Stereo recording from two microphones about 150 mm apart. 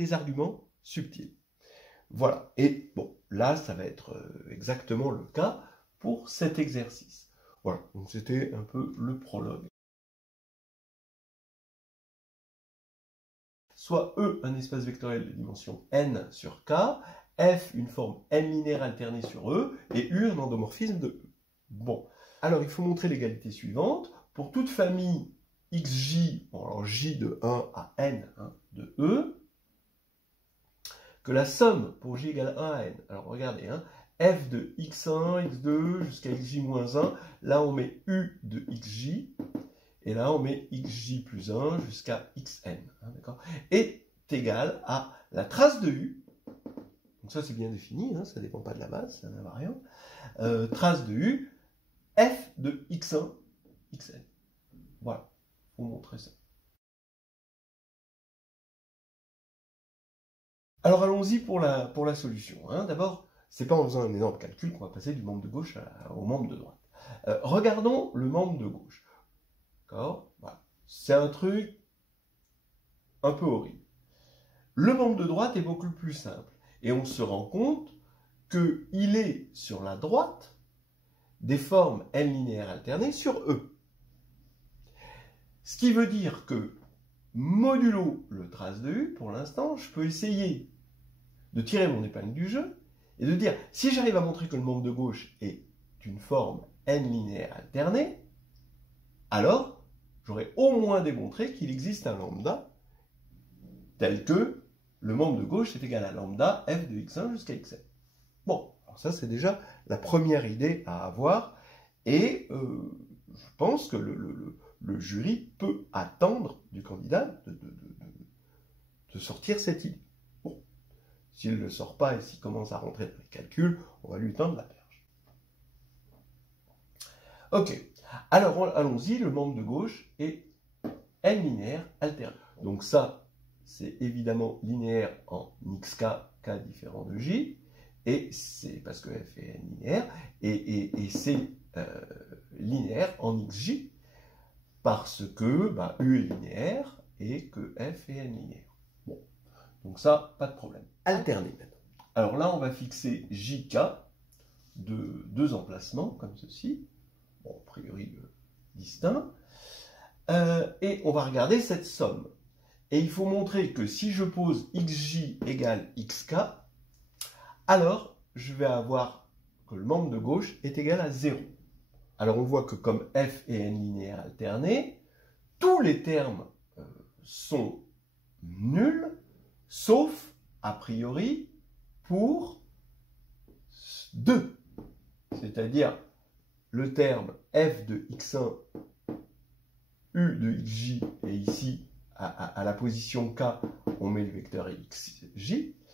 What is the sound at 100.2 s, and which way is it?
Speech, 20° left (ahead or behind).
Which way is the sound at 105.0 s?
5° left (ahead or behind).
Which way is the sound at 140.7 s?
15° left (ahead or behind).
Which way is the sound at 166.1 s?
20° left (ahead or behind).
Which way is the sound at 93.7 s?
20° left (ahead or behind).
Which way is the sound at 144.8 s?
15° left (ahead or behind).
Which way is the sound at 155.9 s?
Centre (ahead or behind).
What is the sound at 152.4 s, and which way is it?
Speech, centre (ahead or behind).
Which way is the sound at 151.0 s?
20° left (ahead or behind).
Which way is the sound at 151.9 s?
10° left (ahead or behind).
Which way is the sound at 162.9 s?
15° left (ahead or behind).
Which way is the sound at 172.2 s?
20° left (ahead or behind).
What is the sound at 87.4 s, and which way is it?
Speech, 15° left (ahead or behind).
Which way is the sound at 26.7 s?
15° left (ahead or behind).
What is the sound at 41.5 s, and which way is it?
Speech, centre (ahead or behind).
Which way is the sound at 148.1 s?
5° left (ahead or behind).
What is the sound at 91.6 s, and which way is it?
Speech, centre (ahead or behind).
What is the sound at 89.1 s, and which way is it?
Speech, 15° left (ahead or behind).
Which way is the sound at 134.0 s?
15° left (ahead or behind).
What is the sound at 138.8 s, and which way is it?
Speech, 15° left (ahead or behind).